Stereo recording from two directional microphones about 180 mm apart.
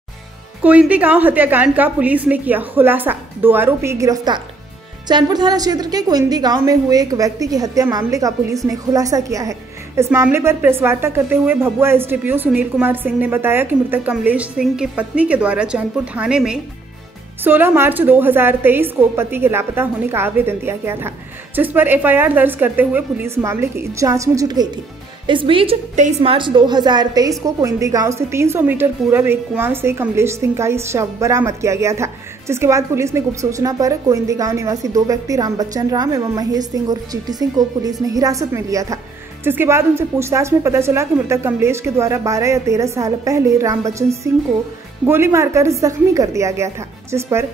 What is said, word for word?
कोइंदी गांव हत्याकांड का पुलिस ने किया खुलासा, दो आरोपी गिरफ्तार। चैनपुर थाना क्षेत्र के कोइंदी गांव में हुए एक व्यक्ति की हत्या मामले का पुलिस ने खुलासा किया है। इस मामले पर प्रेस वार्ता करते हुए भभुआ एसडीपीओ सुनील कुमार सिंह ने बताया कि मृतक कमलेश सिंह की पत्नी के द्वारा चैनपुर थाने में सोलह मार्च दो हज़ार तेईस को पति के लापता होने का आवेदन दिया गया था, जिस पर एफआईआर दर्ज करते हुए पुलिस मामले की जांच में जुट गई थी। इस बीच तेईस मार्च दो हज़ार तेईस को कोइंदी गांव से तीन सौ मीटर पूरब एक कुआं से कमलेश सिंह का शव बरामद किया गया था, जिसके बाद पुलिस ने गुप्त सूचना पर कोइंदी गांव निवासी दो व्यक्ति राम बच्चन राम एवं महेश सिंह और चीटी सिंह को पुलिस ने हिरासत में लिया था, जिसके बाद उनसे पूछताछ में पता चला कि मृतक कमलेश के द्वारा बारह या तेरह साल पहले राम बच्चन सिंह को गोली मारकर जख्मी कर दिया गया था, जिस पर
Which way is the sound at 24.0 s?
15° right (ahead or behind).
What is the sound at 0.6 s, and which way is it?
A woman's voice, 10° right (ahead or behind).